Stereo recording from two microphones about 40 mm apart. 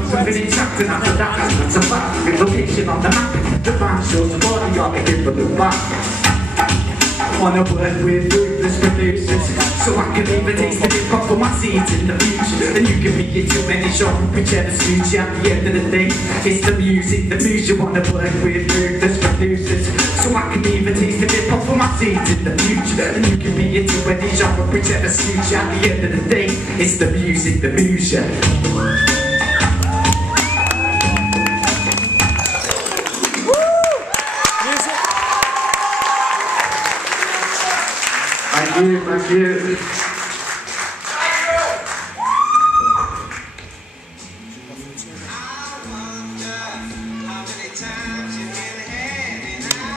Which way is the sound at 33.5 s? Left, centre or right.
Left.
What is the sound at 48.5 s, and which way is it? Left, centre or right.
Music, centre.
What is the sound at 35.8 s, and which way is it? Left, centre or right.
Applause, centre.